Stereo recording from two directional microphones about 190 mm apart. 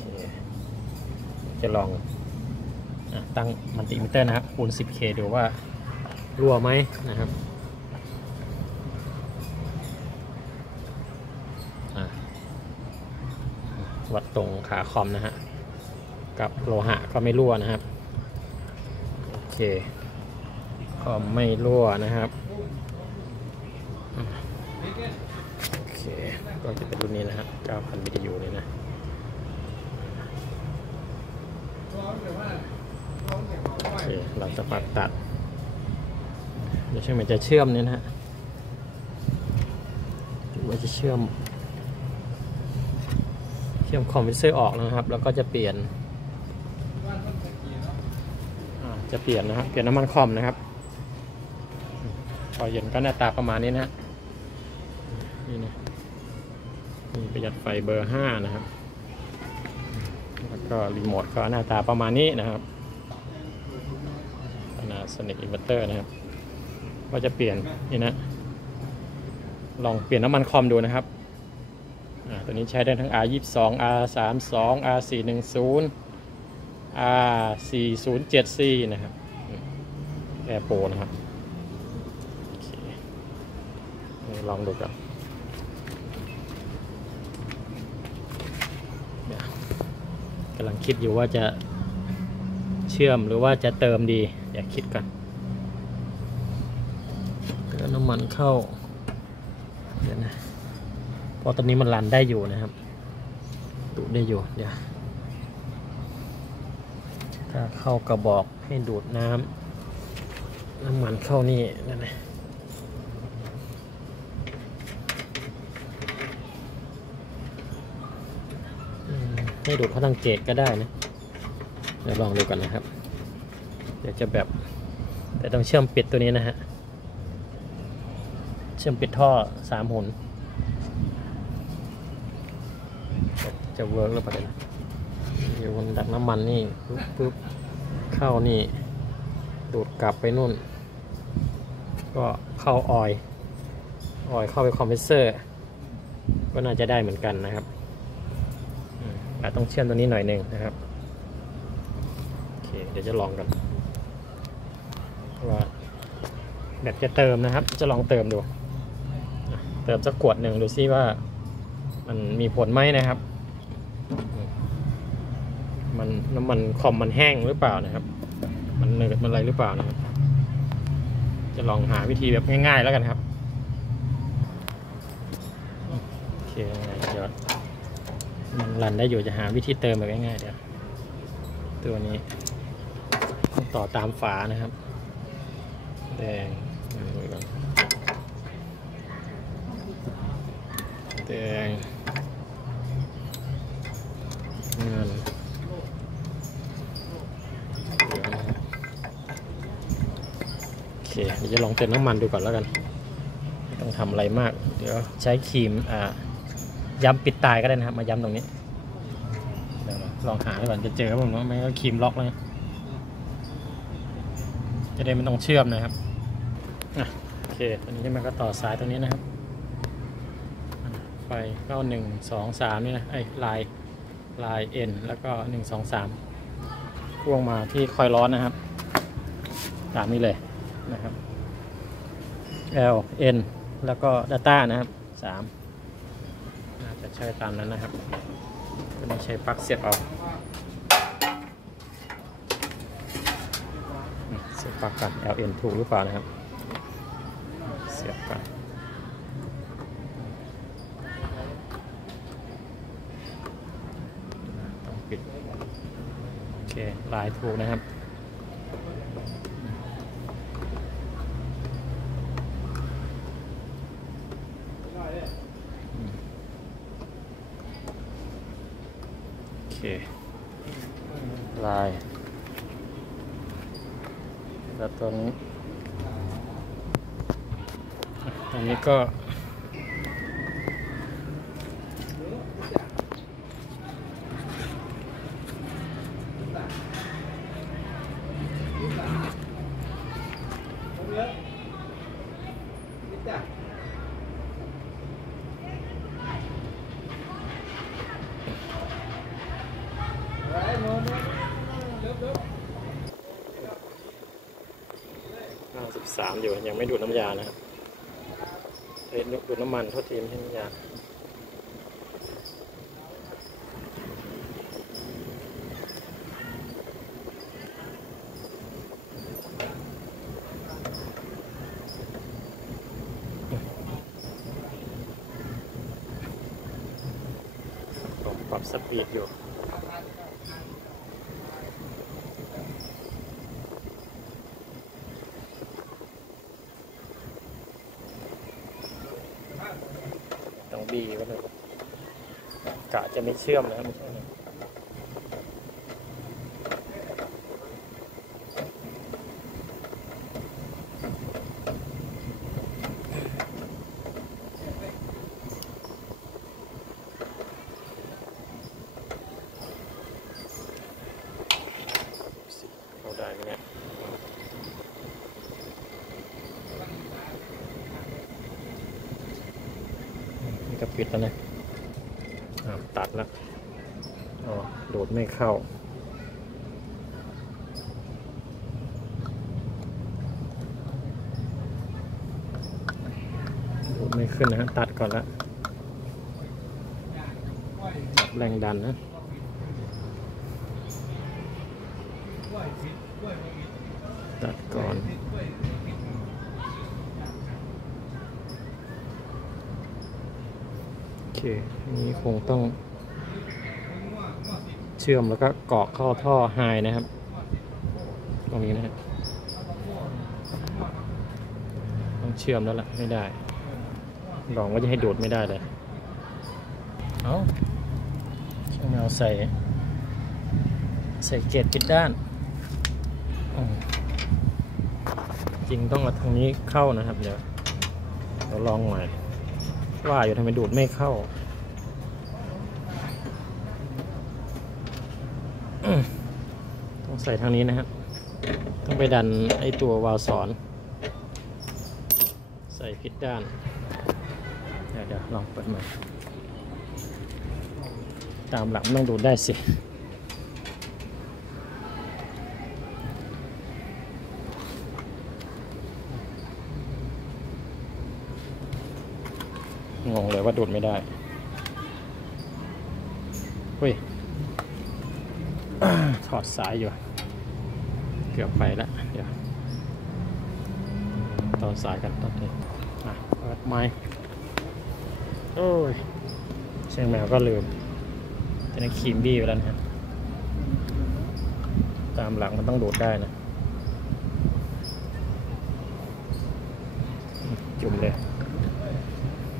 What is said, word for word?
จะลองตั้งมัลติมิเตอร์นะครับคูณ สิบเค ดูว่ารั่วไหมนะครับวัดตรงขาคอมนะฮะกับโลหะก็ไม่รั่วนะครับโอเคคอมไม่รั่วนะครับโอเคก็จะเป็นรุ่นนี้นะครับ เก้าพัน บี ที ยู นี่นะโอเคเราจะปักตัดเดี๋ยวช่างมันจะเชื่อมเนี่ยนะฮะว่าจะเชื่อมเชื่อมคอมพิวเตอร์ออกนะครับแล้วก็จะเปลี่ยนจะเปลี่ยนนะครับเปลี่ยนน้ำมันคอมนะครับพอเย็นก็หน้าตาประมาณนี้นะนี่นะนี่ประหยัดไฟเบอร์ห้านะครับแล้วก็รีโมทก็หน้าตาประมาณนี้นะครับPanasonic Inverter นะครับก็จะเปลี่ยนนี่นะลองเปลี่ยนน้ำมันคอมดูนะครับตัวนี้ใช้ได้ทั้ง อาร์ ยี่สิบสอง อาร์ สามสิบสอง อาร์ สี่ร้อยสิบ อาร์ สี่ศูนย์เจ็ด ซี นะครับแอร์โปรนะครับลองดูกันกำลังคิดอยู่ว่าจะเชื่อมหรือว่าจะเติมดีอยากคิดกันเติมน้ำมันเข้าเดี๋ยวนะเพราะตอนนี้มันรันได้อยู่นะครับดูดได้อยู่เดี๋ยวถ้าเข้ากระบอกให้ดูดน้ำน้ำมันเข้านี่นั่นนะให้ดูดเข้าทางเกจก็ได้นะเดี๋ยวลองดูกันนะครับเดี๋ยวจะแบบแต่ต้องเชื่อมปิดตัวนี้นะฮะเชื่อมปิดท่อสามหุ่นจะเวิร์กหรือเปล่าเดี๋ยวดักน้ำมันนี่ปุ๊บปุ๊บเข้านี่ดูดกลับไปนู่นก็เข้าออยล์ออยล์เข้าไปคอมเพรสเซอร์ก็น่าจะได้เหมือนกันนะครับแต่ต้องเชื่อมตัวนี้หน่อยหนึ่งนะครับโอเคเดี๋ยวจะลองกันว่าแบบจะเติมนะครับจะลองเติมดูเติมสักขวดหนึ่งดูซิว่ามันมีผลไหมนะครับมันน้ำมันคอมมันแห้งหรือเปล่านะครับมันเนืดมันอะไรหรือเปล่านะครับจะลองหาวิธีแบบง่ายๆแล้วกันครับโอเคเดี๋ยวมันรันได้อยู่จะหาวิธีเติมแบบง่ายๆเดี๋ยวตัวนี้ต้องต่อตามฝานะครับแดงแดงเงินโอเคเดี๋ยวจะลองเติมน้ำมันดูก่อนแล้วกันไม่ต้องทำอะไรมากเดี๋ยวใช้ครีมอ่าย้ำปิดตายก็ได้นะครับมาย้ำตรงนี้เดี๋ยวลองหาก่อนจะเจอผมว่าไม่ก็ครีมล็อกเลยจะได้ไม่ต้องเชื่อมนะครับอ่ะโอเคตอนนี้มันก็ต่อสายตรงนี้นะครับไฟเข้าหนึ่งสองสามนี่นะไอ้ลายลายเอ็นแล้วก็หนึ่งสองสามพ่วงมาที่คอยร้อนนะครับตามนี้เลยนะครับ L N แล้วก็ Data นะครับสามจะใช้ตามนั้นนะครับก็ต้องใช้ปลั๊กเสียบเอาเสียบปลั๊กกัน แอล เอ็น ถูกหรือเปล่านะครับเสียบกัน ต้องปิดโอเคลายถูกนะครับโอเคลายแล้วตรงนี้ตรงนี้ก็ห้าสิบสามอยู่ยังไม่ดูดน้ำยานะครับเฮ้ยดูดน้ำมันโทษทีไม่ใช่น้ำยาปรับสปีดอยู่ต้องบีก็เลยกะจะไม่เชื่อมนะไม่ใช่นะเข้าได้ไหมเนี่ยก็ปิดแล้วนะตัดแล้วอ๋อโดดไม่เข้าโดดไม่ขึ้นนะฮะตัดก่อนละตัดแรงดันนะตัดก่อนโอเคนี้คงต้องเชื่อมแล้วก็เกาะเข้าท่อไฮนะครับตรงนี้นะต้องเชื่อมแล้วล่ะไม่ได้ลองว่าจะให้ดูดไม่ได้เลยเอาช่างแมวใส่ใส่เกจปิดด้านจริงต้องมาทางนี้เข้านะครับเดี๋ยวเราลองใหม่ว่าอยู่ทำไมดูดไม่เข้าต้องใส่ทางนี้นะครับต้องไปดันไอตัววาล์วสอนใส่ผิดด้านเดี๋ยวเดี๋ยวลองเปิดใหม่ตามหลังต้องดูดได้สิงงเลยว่าดูดไม่ได้เฮ้ยถอดสายอยู่เกือบไปแล้วเดี๋ยวต่อสายกันต่อเลยอ่ะเปิดไม้โอ้ยเชียงแมวก็ลืมจะได้ขีมบี้ไปแล้วนะตามหลังมันต้องดูดได้นะจุ่มเลย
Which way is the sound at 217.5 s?
5° left (ahead or behind).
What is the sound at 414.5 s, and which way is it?
Speech, 10° left (ahead or behind).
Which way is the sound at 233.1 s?
Centre (ahead or behind).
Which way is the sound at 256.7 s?
Centre (ahead or behind).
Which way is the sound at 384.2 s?
10° left (ahead or behind).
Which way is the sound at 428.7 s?
10° right (ahead or behind).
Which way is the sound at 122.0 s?
25° left (ahead or behind).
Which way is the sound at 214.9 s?
5° right (ahead or behind).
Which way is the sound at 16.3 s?
5° left (ahead or behind).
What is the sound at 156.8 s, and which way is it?
Speech, 10° left (ahead or behind).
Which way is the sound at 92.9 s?
Centre (ahead or behind).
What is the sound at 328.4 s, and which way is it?
Speech, 15° right (ahead or behind).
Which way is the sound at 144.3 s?
10° left (ahead or behind).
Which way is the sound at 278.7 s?
Centre (ahead or behind).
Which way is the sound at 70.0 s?
10° left (ahead or behind).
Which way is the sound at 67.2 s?
5° left (ahead or behind).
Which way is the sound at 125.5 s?
5° left (ahead or behind).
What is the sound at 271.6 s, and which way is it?
Speech, 5° left (ahead or behind).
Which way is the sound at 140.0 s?
15° left (ahead or behind).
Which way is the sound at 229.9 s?
5° right (ahead or behind).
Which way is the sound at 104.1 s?
20° left (ahead or behind).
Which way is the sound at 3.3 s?
10° left (ahead or behind).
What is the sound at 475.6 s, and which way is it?
Speech, 25° left (ahead or behind).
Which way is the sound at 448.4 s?
20° left (ahead or behind).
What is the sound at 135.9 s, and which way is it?
Speech, 20° left (ahead or behind).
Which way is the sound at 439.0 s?
5° right (ahead or behind).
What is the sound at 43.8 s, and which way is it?
Speech, 10° left (ahead or behind).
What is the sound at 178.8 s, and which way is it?
Speech, 5° left (ahead or behind).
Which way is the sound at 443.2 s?
5° right (ahead or behind).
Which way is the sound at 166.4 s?
5° left (ahead or behind).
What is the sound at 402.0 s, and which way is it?
Speech, 20° left (ahead or behind).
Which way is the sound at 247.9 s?
15° left (ahead or behind).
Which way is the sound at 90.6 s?
Centre (ahead or behind).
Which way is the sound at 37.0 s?
10° left (ahead or behind).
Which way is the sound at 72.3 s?
5° left (ahead or behind).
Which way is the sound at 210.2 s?
Centre (ahead or behind).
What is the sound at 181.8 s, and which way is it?
Speech, 5° left (ahead or behind).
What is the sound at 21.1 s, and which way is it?
Speech, 10° left (ahead or behind).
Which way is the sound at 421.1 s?
15° left (ahead or behind).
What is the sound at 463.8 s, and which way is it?
Speech, 5° left (ahead or behind).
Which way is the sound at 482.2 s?
10° left (ahead or behind).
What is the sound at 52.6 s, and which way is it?
Speech, 5° left (ahead or behind).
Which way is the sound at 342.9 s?
10° right (ahead or behind).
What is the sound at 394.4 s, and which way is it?
Speech, 10° left (ahead or behind).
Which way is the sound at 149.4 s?
10° left (ahead or behind).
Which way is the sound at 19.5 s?
15° left (ahead or behind).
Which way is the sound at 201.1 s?
Centre (ahead or behind).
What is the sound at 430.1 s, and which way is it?
Speech, 10° right (ahead or behind).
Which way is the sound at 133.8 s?
15° left (ahead or behind).